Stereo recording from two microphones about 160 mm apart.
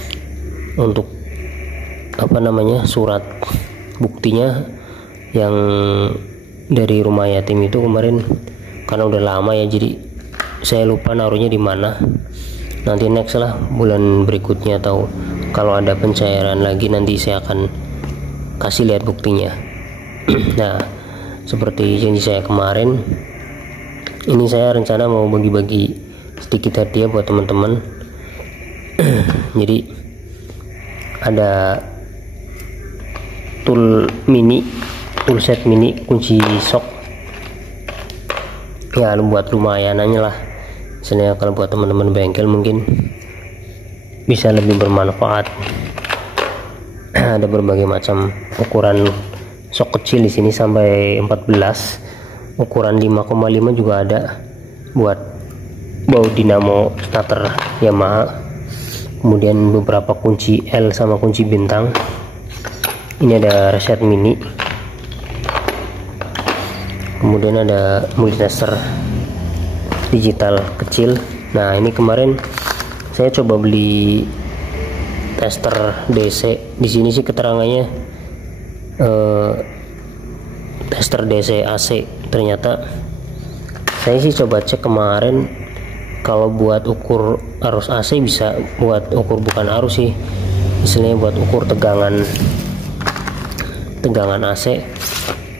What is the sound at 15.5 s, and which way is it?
Speech, 20° right (ahead or behind).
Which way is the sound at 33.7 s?
10° right (ahead or behind).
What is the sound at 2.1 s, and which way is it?
Speech, 40° right (ahead or behind).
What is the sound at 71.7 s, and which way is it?
Speech, 20° right (ahead or behind).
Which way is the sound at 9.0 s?
30° right (ahead or behind).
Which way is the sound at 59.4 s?
20° right (ahead or behind).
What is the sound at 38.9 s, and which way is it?
Speech, 20° right (ahead or behind).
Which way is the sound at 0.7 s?
35° right (ahead or behind).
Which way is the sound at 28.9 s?
40° right (ahead or behind).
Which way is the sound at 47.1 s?
20° right (ahead or behind).